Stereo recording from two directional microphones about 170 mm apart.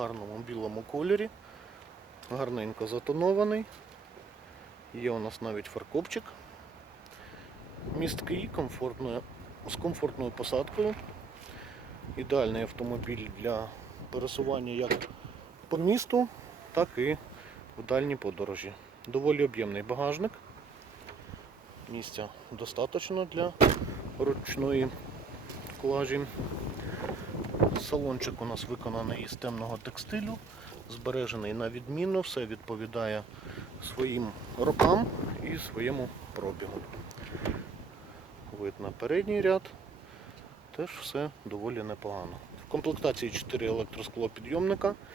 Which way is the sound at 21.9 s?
30° right (ahead or behind).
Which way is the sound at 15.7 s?
20° right (ahead or behind).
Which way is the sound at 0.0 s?
Centre (ahead or behind).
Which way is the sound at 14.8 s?
60° right (ahead or behind).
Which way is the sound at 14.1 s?
30° right (ahead or behind).